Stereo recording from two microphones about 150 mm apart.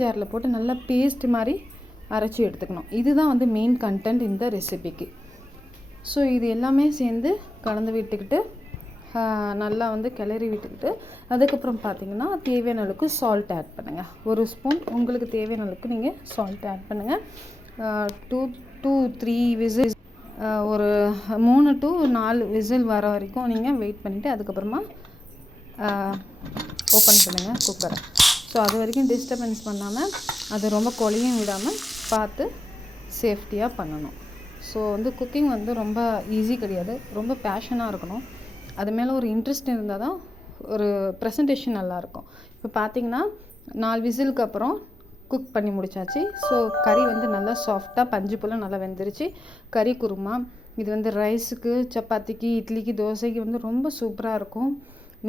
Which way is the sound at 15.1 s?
10° right (ahead or behind).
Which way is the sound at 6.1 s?
10° right (ahead or behind).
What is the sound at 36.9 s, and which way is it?
A woman's voice, 5° right (ahead or behind).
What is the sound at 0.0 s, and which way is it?
A woman's voice, 10° right (ahead or behind).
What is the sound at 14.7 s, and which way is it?
Speech, 25° right (ahead or behind).